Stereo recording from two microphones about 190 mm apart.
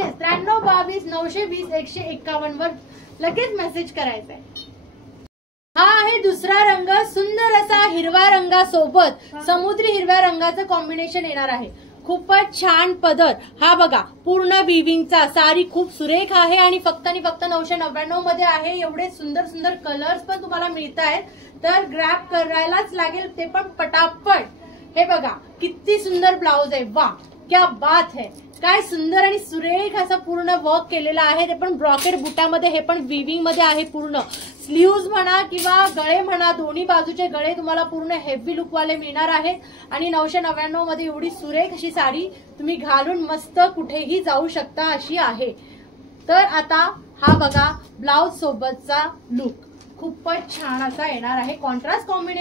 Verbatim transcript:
त्र्याण्णव बावीस नऊशे वीस एकशे एक्कावन्न वर लगेच मेसेज करायचा आहे. हा आहे दुसरा रंग, सुंदर असा हिरवा रंगासोबत समुद्री हिरव्या रंगाचं कॉम्बिनेशन येणार आहे. खूपच छान पदर. हा बघा पूर्ण विविंगचा. साडी खूप सुरेख आहे आणि फक्त आणि फक्त नऊशे नव्याण्णव मध्ये आहे. एवढे सुंदर सुंदर कलर्स पण तुम्हाला मिळत आहेत, तर ग्रॅब करायलाच लागेल, ते पण पटापट. हे बघा किती सुंदर ब्लाउज आहे. वा क्या बात है. काय सुंदर आणि सुरेख असं पूर्ण वर्क केलेलं आहे. ते पण ब्रॉकेट बुटामध्ये, हे पण विविंग मध्ये आहे पूर्ण. स्लीव्ज म्हणा किंवा गळे म्हणा, दोन्ही बाजूचे गळे तुम्हाला पूर्ण हेवी लुकवाले मिळणार आहेत. आणि नऊशे नव्याण्णव मध्ये एवढी सुरेख अशी साडी तुम्ही घालून मस्त कुठेही जाऊ शकता अशी आहे. तर आता हा बघा ब्लाउज सोबतचा लुक खूपच छान असा येणार आहे. Contrast combination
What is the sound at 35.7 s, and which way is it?
A woman's voice, 20° left (ahead or behind).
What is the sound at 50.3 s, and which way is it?
A woman's voice, 15° left (ahead or behind).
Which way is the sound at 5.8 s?
20° left (ahead or behind).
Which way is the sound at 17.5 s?
20° left (ahead or behind).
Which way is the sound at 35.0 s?
20° left (ahead or behind).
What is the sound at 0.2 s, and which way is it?
A woman's voice, 15° left (ahead or behind).